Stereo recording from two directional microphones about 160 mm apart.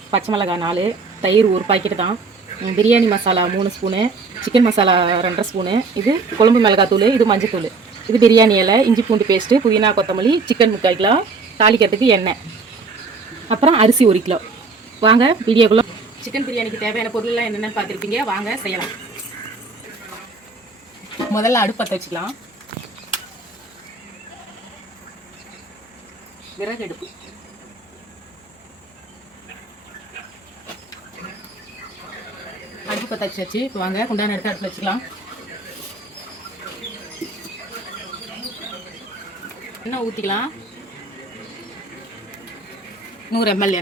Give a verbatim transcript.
பச்சை மிளகா நாலு, தயிர் ஒரு பாக்கெட்டு தான், பிரியாணி மசாலா மூணு ஸ்பூனு, சிக்கன் மசாலா ரெண்டரை ஸ்பூனு, இது குழம்பு மிளகாத்தூள், இது மஞ்சத்தூள், இது பிரியாணி இலை, இஞ்சி பூண்டு பேஸ்ட்டு, புதினா கொத்தமல்லி, சிக்கன் முக்கால் கிலோ, தாளிக்கிறதுக்கு எண்ணெய், அப்புறம் அரிசி ஒரு கிலோ. வாங்க வீடியோக்குள்ளே. சிக்கன் பிரியாணிக்கு தேவையான பொருள்லாம் என்னென்னு பார்த்துருப்பீங்க. வாங்க செய்யலாம். முதல்ல அடுப்பு பற்ற வச்சுக்கலாம். விறகு அடுப்பு. அடுப்பு பற்ற வச்சு இப்போ வாங்க குண்டான எடுத்து அடுப்பில் வச்சுக்கலாம். எண்ணெய் ஊற்றிக்கலாம். நூறு எம்எல்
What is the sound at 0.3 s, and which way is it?
Speech, 30° right (ahead or behind).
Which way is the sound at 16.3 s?
5° left (ahead or behind).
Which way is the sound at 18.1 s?
Centre (ahead or behind).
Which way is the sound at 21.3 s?
20° left (ahead or behind).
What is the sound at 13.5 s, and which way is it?
Speech, 40° right (ahead or behind).